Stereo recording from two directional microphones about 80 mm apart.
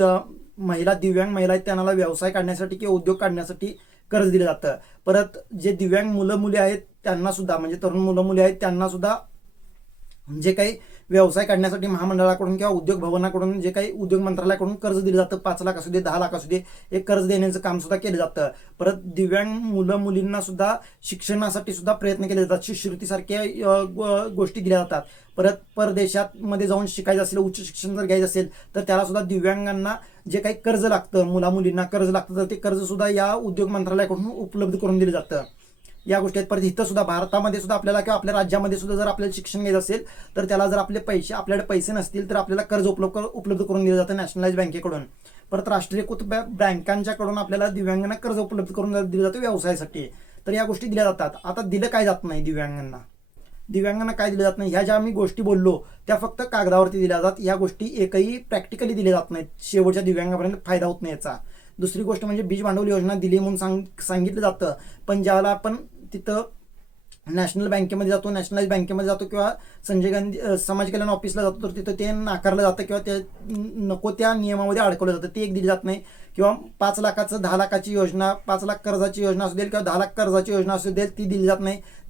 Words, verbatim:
महिला दिव्यांग महिला आहेत त्यांना व्यवसाय काढण्यासाठी किंवा उद्योग काढण्यासाठी कर्ज दिलं जातं. परत जे दिव्यांग मुलं मुली आहेत त्यांना सुद्धा म्हणजे तरुण मुलं मुली आहेत त्यांना सुद्धा जे काही व्यवसाय काढण्यासाठी महामंडळाकडून किंवा उद्योग भवनाकडून जे काही उद्योग मंत्रालयाकडून कर्ज दिलं जातं, पाच लाख असू दे दहा लाख असू दे, एक कर्ज देण्याचं काम सुद्धा केलं जातं. परत दिव्यांग मुलं मुलींना सुद्धा शिक्षणासाठी सुद्धा प्रयत्न केले जातात, शिष्यवृत्तीसारख्या गोष्टी दिल्या जातात. परत परदेशात मध्ये जाऊन शिकायचं असेल, उच्च शिक्षण जर घ्यायचं असेल तर त्याला सुद्धा दिव्यांगांना जे काही कर्ज लागतं, मुला मुलींना कर्ज लागतं तर ते कर्ज सुद्धा या उद्योग मंत्रालयाकडून उपलब्ध करून दिलं जातं. या गोष्टी आहेत. परत इथं सुद्धा भारतामध्ये सुद्धा आपल्याला किंवा आपल्या राज्यामध्ये सुद्धा जर आपल्याला शिक्षण घ्यायचं असेल तर त्याला जर आपले पैसे आपल्याकडे पैसे नसतील तर आपल्याला कर्ज उपलब्ध उपलब्ध करून दिलं जातं नॅशनलाइज बँकेकडून. परत राष्ट्रीयकृत बँकांच्याकडून आपल्याला दिव्यांगांना कर्ज उपलब्ध करून दिलं जातं व्यवसायासाठी. तर या गोष्टी दिल्या जातात. आता दिलं काय जात नाही दिव्यांगांना, दिव्यांगांना काय दिलं जात नाही, ह्या ज्या आम्ही गोष्टी बोललो त्या फक्त कागदावरती दिल्या जातात. या गोष्टी एकही प्रॅक्टिकली दिल्या जात नाहीत, शेवटच्या दिव्यांगापर्यंत फायदा होत नाही याचा. दुसरी गोष्ट म्हणजे बीज भांडवल योजना दिली म्हणून सांग सांगितलं जातं पण ज्याला आपण तिथं नॅशनल बँकेमध्ये जातो, नॅशनलाइज बँकेमध्ये जातो किंवा संजय गांधी समाज कल्याण ऑफिसला जातो तर तिथं ते नाकारलं जातं किंवा ते नको त्या नियमामध्ये अडकवलं जातं, ते एक दिली जात नाही. किंवा पाच लाखाचं दहा लाखाची योजना, पाच लाख कर्जाची योजना असू देईल किंवा दहा लाख कर्जाची योजना असू देईल ती दिली जात नाही.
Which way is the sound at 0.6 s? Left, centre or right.
Left.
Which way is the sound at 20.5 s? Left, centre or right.
Left.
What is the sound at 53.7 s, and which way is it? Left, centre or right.
Speech, left.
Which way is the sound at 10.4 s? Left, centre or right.
Left.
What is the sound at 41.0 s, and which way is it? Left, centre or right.
Speech, left.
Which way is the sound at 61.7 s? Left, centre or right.
Left.